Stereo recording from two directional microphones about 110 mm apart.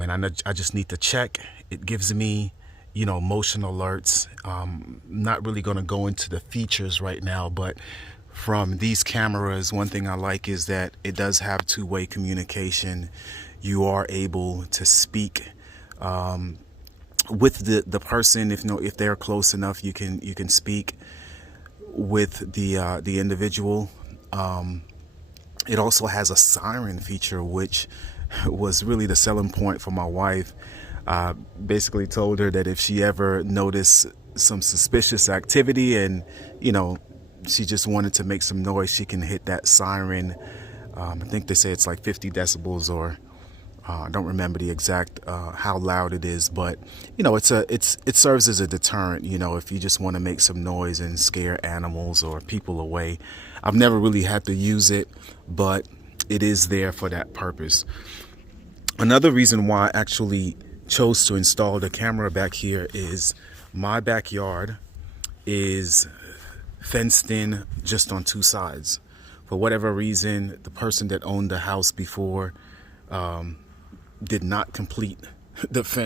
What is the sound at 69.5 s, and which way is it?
Speech, 20° right (ahead or behind).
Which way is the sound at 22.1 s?
30° right (ahead or behind).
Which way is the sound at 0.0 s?
15° right (ahead or behind).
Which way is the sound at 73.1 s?
10° right (ahead or behind).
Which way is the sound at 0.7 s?
25° right (ahead or behind).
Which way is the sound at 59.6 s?
30° right (ahead or behind).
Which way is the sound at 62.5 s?
45° right (ahead or behind).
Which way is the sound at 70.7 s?
40° right (ahead or behind).